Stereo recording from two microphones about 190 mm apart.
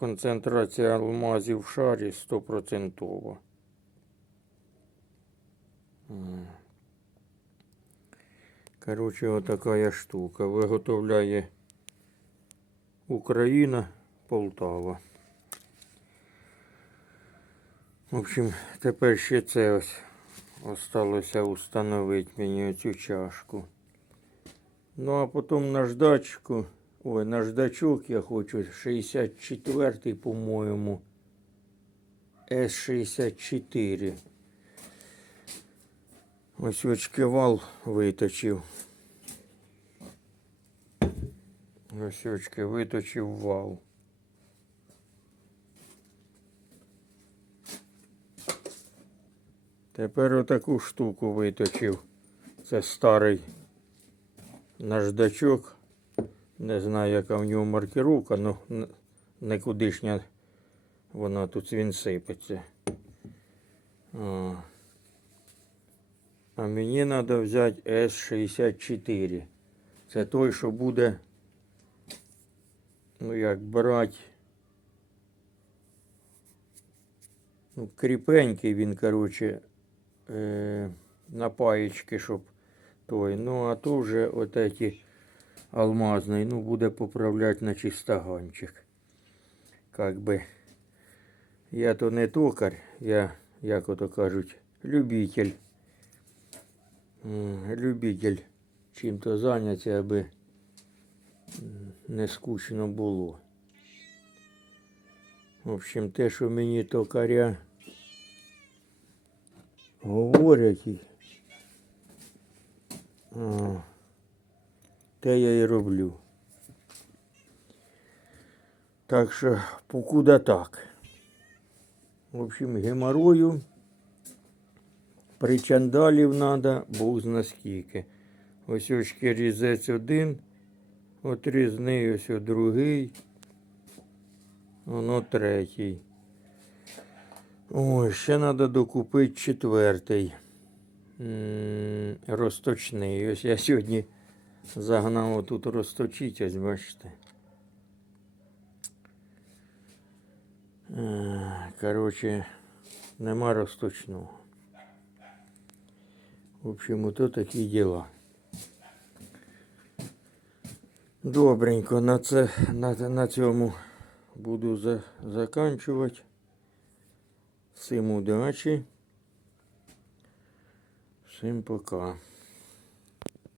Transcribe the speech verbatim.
концентрація алмазів в шарі сто відсотків. Коротше, отака штука. Виготовляє Україна, Полтава. В общем, тепер ще це ось осталося установити мені оцю чашку. Ну, а потім наждачку, ой, наждачок я хочу, шістдесят четвертий, по-моєму, С шістдесят чотири. Ось очкивал виточив. Ось очки виточив вал. Тепер отаку штуку виточив. Це старий наждачок. Не знаю, яка в нього маркировка, але некудишня вона тут, він сипеться. А, а мені треба взяти С шістдесят чотири. Це той, що буде, ну як брати, ну кріпенький він, коротше, е, на паєчки, щоб той. Ну а то вже от эти алмазний, ну буде поправляти на чистоганчик. Как би, я то не токар, я, як ото кажуть, любитель. Любитель чим-то зайнятися, аби не скучно було. В общем, те, що мені токаря говорять, а, те я і роблю. Так що, покуда так. В общем, геморрою, причандалів треба, бог зна скільки. Ось очки різець один, отрізний, ось другий, воно третій. Ой, ще треба докупити четвертий, М-м, розточний. Ось я сьогодні загнав тут розточити, ось бачите. Коротше, нема розточного. В общем, ото такі діла. Добренько, на, це, на, на цьому буду за, заканчувати. Всім удачі. Всім пока.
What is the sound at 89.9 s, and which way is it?
Speech, 10° right (ahead or behind).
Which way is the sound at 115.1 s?
15° left (ahead or behind).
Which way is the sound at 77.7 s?
Centre (ahead or behind).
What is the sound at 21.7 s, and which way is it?
Speech, 10° right (ahead or behind).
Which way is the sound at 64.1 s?
Centre (ahead or behind).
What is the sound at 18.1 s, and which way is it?
Speech, 5° right (ahead or behind).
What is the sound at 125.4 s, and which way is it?
Speech, 15° left (ahead or behind).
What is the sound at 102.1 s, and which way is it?
Speech, 5° left (ahead or behind).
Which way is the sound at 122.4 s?
10° left (ahead or behind).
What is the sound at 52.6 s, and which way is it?
Speech, 5° right (ahead or behind).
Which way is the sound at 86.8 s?
10° right (ahead or behind).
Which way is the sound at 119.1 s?
Centre (ahead or behind).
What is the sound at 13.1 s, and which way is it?
Speech, 5° right (ahead or behind).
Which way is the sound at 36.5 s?
Centre (ahead or behind).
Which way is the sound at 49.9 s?
Centre (ahead or behind).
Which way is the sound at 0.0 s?
5° right (ahead or behind).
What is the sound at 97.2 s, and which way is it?
Speech, centre (ahead or behind).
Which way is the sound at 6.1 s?
10° right (ahead or behind).